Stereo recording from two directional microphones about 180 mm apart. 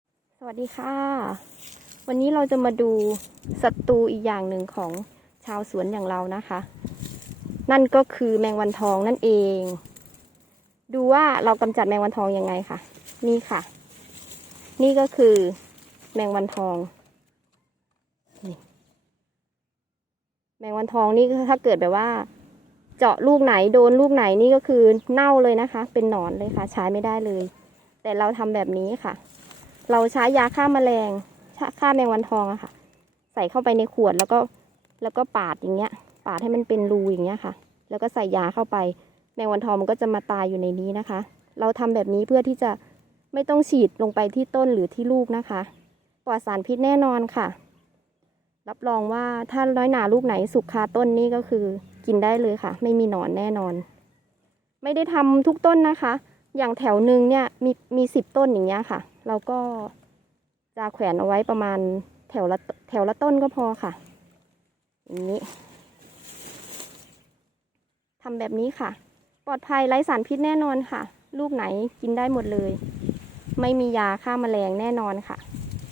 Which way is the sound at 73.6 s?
5° right (ahead or behind).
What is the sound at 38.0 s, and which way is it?
A woman's voice, 20° right (ahead or behind).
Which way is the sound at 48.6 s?
15° right (ahead or behind).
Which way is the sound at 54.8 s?
15° right (ahead or behind).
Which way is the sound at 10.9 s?
15° right (ahead or behind).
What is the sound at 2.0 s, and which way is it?
Speech, 20° right (ahead or behind).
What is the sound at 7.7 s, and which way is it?
Speech, 5° right (ahead or behind).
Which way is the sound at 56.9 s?
10° right (ahead or behind).